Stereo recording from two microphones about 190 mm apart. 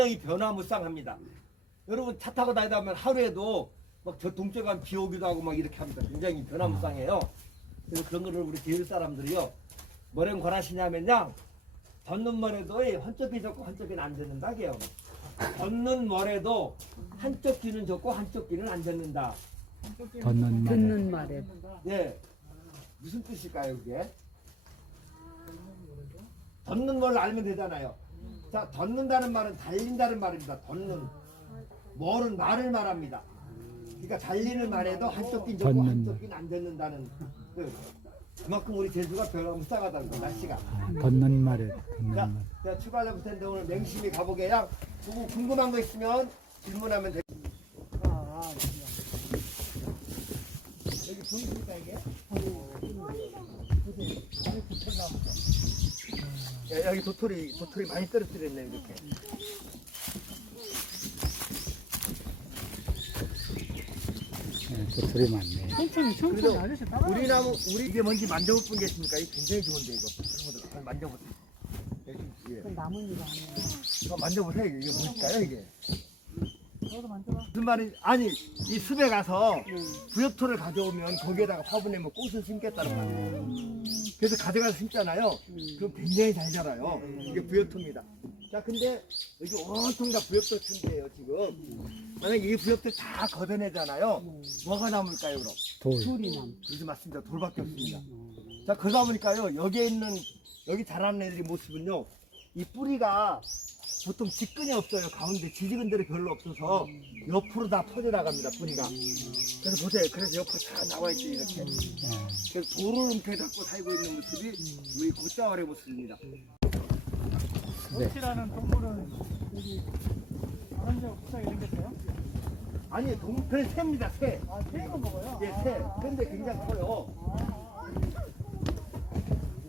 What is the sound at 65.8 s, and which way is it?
Speech, 40° left (ahead or behind).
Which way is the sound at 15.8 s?
45° right (ahead or behind).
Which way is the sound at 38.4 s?
40° right (ahead or behind).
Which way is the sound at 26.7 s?
35° right (ahead or behind).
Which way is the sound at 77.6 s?
10° left (ahead or behind).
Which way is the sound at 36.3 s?
40° right (ahead or behind).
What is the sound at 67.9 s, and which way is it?
Speech, 10° right (ahead or behind).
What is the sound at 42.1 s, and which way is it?
A man's voice, 35° right (ahead or behind).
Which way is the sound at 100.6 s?
40° right (ahead or behind).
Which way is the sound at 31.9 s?
40° right (ahead or behind).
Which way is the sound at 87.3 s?
65° right (ahead or behind).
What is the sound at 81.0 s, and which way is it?
Speech, 50° right (ahead or behind).